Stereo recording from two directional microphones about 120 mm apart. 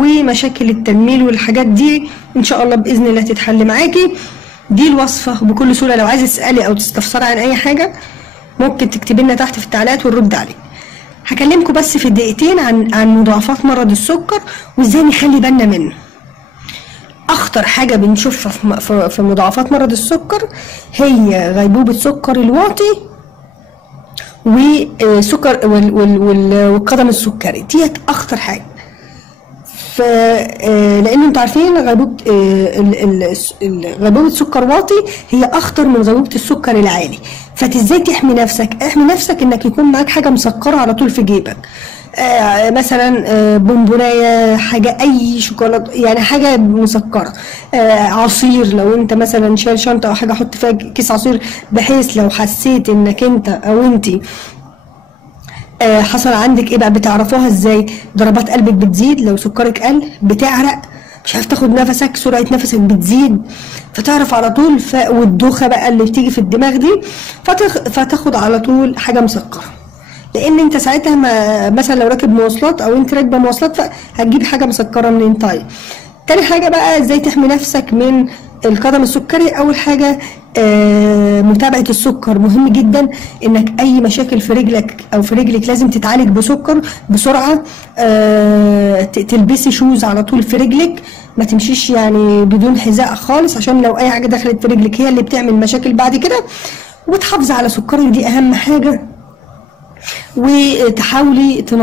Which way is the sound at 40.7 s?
15° left (ahead or behind).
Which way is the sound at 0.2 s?
Centre (ahead or behind).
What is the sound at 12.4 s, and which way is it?
A woman's voice, 15° left (ahead or behind).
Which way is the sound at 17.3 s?
10° left (ahead or behind).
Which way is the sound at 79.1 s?
15° left (ahead or behind).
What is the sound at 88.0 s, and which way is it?
Speech, 25° left (ahead or behind).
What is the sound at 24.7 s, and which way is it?
A woman's voice, 15° left (ahead or behind).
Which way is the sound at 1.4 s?
15° left (ahead or behind).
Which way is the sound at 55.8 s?
15° left (ahead or behind).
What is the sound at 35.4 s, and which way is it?
A woman's voice, 10° left (ahead or behind).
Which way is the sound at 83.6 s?
15° left (ahead or behind).